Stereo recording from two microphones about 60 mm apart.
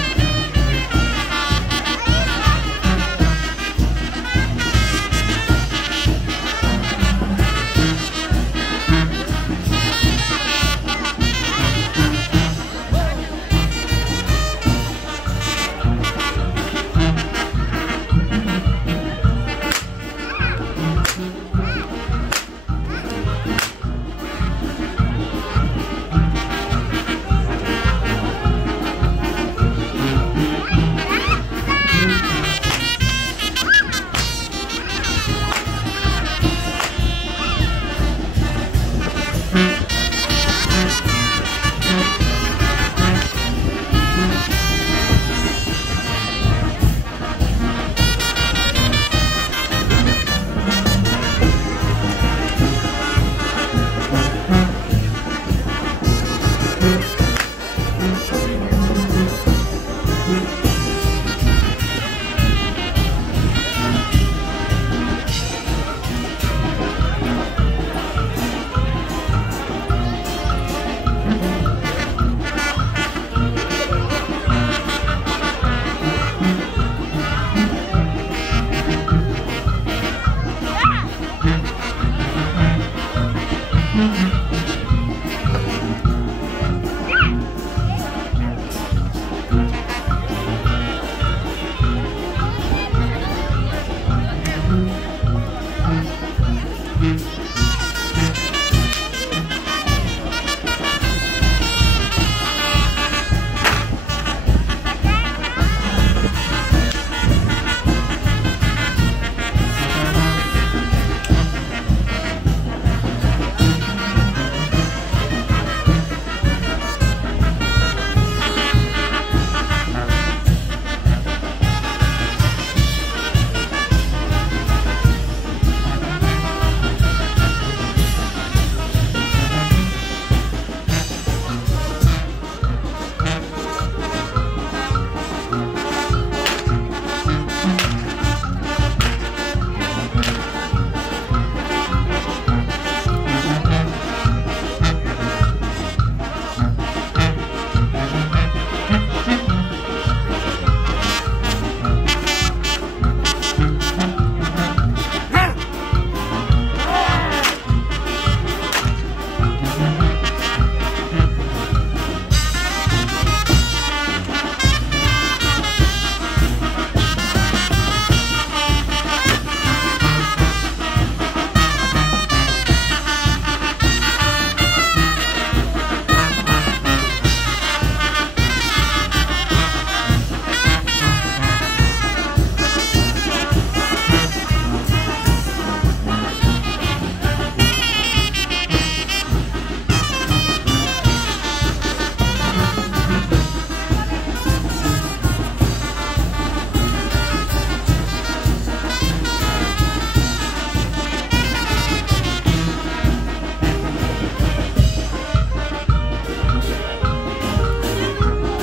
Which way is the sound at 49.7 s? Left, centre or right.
Left.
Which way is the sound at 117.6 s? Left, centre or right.
Left.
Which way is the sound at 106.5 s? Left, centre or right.
Left.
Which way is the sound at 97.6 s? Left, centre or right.
Centre.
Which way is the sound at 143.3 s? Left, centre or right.
Centre.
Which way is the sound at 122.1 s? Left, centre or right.
Centre.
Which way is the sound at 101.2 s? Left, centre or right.
Left.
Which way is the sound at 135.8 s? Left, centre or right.
Centre.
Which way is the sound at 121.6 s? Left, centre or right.
Centre.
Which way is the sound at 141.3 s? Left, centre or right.
Centre.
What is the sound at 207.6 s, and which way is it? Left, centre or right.
Music, right.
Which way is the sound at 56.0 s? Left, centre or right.
Left.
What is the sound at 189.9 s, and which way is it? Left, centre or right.
Music, centre.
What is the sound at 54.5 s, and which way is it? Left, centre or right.
Music, left.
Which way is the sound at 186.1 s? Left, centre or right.
Left.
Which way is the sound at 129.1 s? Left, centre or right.
Centre.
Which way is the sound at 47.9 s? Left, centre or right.
Centre.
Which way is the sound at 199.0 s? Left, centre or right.
Centre.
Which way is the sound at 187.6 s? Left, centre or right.
Left.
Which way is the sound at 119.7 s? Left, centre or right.
Centre.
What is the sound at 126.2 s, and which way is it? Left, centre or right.
Music, centre.